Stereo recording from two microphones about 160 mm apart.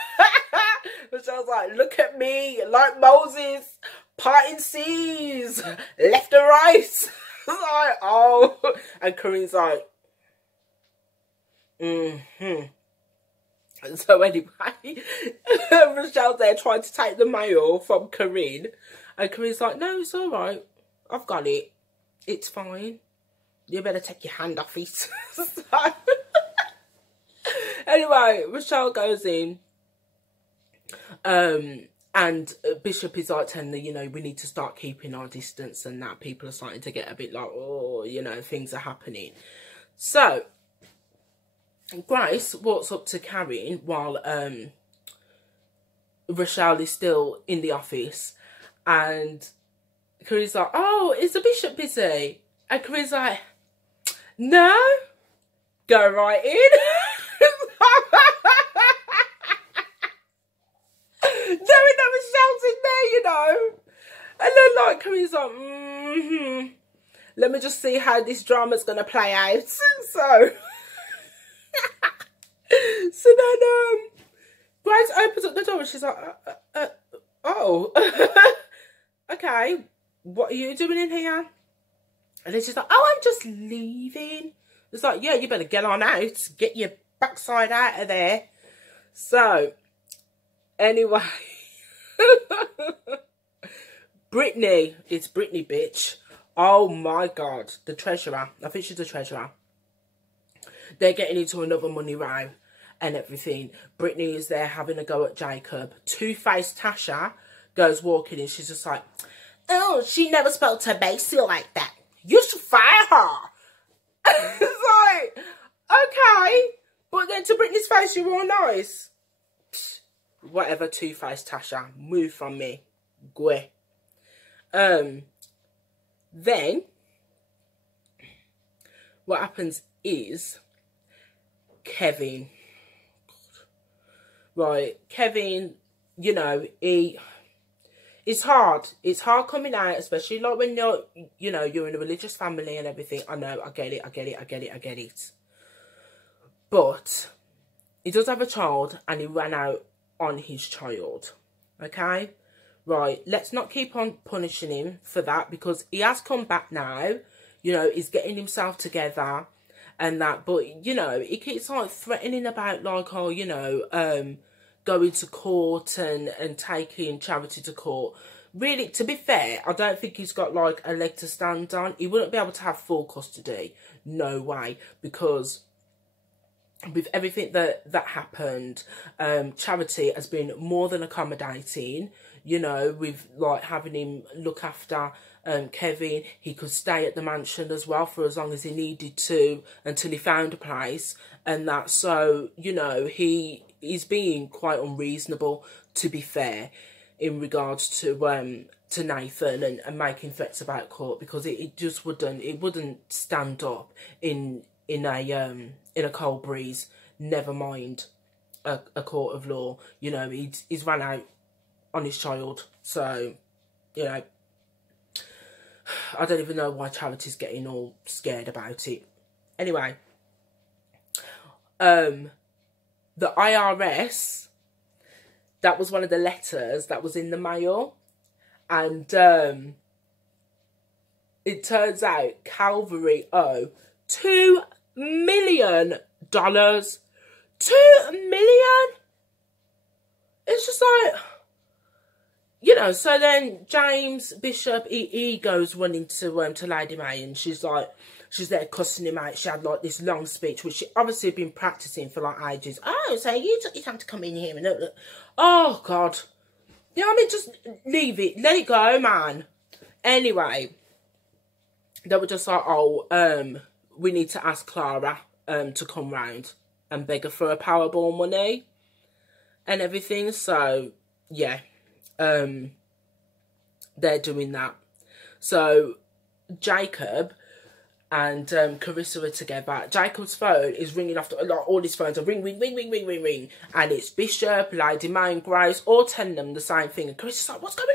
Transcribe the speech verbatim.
So I was like, look at me, like Moses, parting seas, left and right. I was like, oh. And Kareem's like, mm-hmm. And so anyway, Rochelle's there trying to take the mail from Kareem. And Kareem's like, no, it's all right. I've got it. It's fine. You better take your hand off it. So, anyway, Rochelle goes in. Um, and Bishop is like telling her, you know, we need to start keeping our distance and that. People are starting to get a bit like, oh, you know, things are happening. So, Grace walks up to Karen while um, Rochelle is still in the office. And Kareem's like, oh, is the Bishop busy? And Kareem's like, no, go right in. Knowing that Rochelle's in there, you know. And then, like, Kareem's like, mm-hmm. Let me just see how this drama's going to play out. So, so then, um, Grace opens up the door and she's like, uh, uh, oh, okay, what are you doing in here? And then she's like, oh, I'm just leaving. It's like, yeah, you better get on out. Get your backside out of there. So, anyway, Brittany, it's Brittany, bitch. Oh my God, the treasurer. I think she's the treasurer. They're getting into another money row and everything. Brittany is there having a go at Jacob. Two-Faced Tasha goes walking in. She's just like, oh, she never spoke to Basil like that. You should fire her. It's like, okay. But then to Brittany's face, you're all nice. Whatever, Two-Faced Tasha. Move from me. Go. Um, then, what happens is, Kevin. Right, Kevin, you know, he... It's hard. It's hard coming out, especially like when you're, you know, you're in a religious family and everything. I know, I get it, I get it, I get it, I get it. But he does have a child and he ran out on his child. Okay? Right, let's not keep on punishing him for that because he has come back now. You know, he's getting himself together and that. But, you know, he keeps like threatening about like, oh, you know, um... going to court and, and taking Charity to court. Really, to be fair, I don't think he's got, like, a leg to stand on. He wouldn't be able to have full custody. No way. Because with everything that, that happened, um, Charity has been more than accommodating, you know, with, like, having him look after um, Kevin. He could stay at the mansion as well for as long as he needed to until he found a place. And that, so, you know, he... he's being quite unreasonable, to be fair, in regards to um to Nathan and, and making threats about court because it, it just wouldn't it wouldn't stand up in in a um in a cold breeze. Never mind a, a court of law. You know, he's he's ran out on his child, so you know I don't even know why Charity's getting all scared about it. Anyway, um. the I R S, that was one of the letters that was in the mail. And um, it turns out Calvary owe two million dollars. Two million? It's just like, you know, so then James Bishop, he, he goes running to, um, to Lady May and she's like, she's there cussing him out. She had like this long speech, which she obviously had been practicing for like ages. Oh, so you took your time to come in here and look. Oh, God. You know what I mean? Just leave it. Let it go, man. Anyway, they were just like, oh, um, we need to ask Clara um, to come round and beg her for a Powerball money and everything. So, yeah, um, they're doing that. So, Jacob and um, Carissa are together. Jacob's phone is ringing off, the, like, all his phones are ring, ring, ring, ring, ring, ring, ring. And it's Bishop, Lady May and Grace, all telling them the same thing. And Carissa's like, what's going on?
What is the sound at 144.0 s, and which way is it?
Speech, 15° left (ahead or behind).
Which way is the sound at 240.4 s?
5° left (ahead or behind).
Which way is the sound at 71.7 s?
10° left (ahead or behind).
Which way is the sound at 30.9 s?
15° left (ahead or behind).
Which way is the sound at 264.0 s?
5° left (ahead or behind).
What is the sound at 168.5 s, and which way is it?
Speech, 15° left (ahead or behind).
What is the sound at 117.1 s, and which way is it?
Speech, 10° left (ahead or behind).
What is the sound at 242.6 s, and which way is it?
A woman's voice, 10° left (ahead or behind).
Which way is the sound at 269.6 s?
5° left (ahead or behind).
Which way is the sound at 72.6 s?
5° left (ahead or behind).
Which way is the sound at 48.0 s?
15° left (ahead or behind).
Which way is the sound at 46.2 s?
15° left (ahead or behind).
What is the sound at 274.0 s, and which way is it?
Speech, 5° left (ahead or behind).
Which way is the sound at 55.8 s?
5° left (ahead or behind).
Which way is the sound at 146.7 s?
15° left (ahead or behind).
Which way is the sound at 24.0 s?
10° left (ahead or behind).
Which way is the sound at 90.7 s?
15° left (ahead or behind).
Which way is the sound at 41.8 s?
15° left (ahead or behind).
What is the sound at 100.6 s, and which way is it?
Speech, 15° left (ahead or behind).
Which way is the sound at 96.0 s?
15° left (ahead or behind).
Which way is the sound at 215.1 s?
10° left (ahead or behind).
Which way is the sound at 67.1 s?
15° left (ahead or behind).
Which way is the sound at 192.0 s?
10° left (ahead or behind).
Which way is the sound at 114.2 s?
15° left (ahead or behind).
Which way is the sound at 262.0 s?
10° left (ahead or behind).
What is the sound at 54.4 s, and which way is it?
Speech, 10° left (ahead or behind).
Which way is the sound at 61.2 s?
10° left (ahead or behind).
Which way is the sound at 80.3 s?
15° left (ahead or behind).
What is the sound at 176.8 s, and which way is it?
Speech, 15° left (ahead or behind).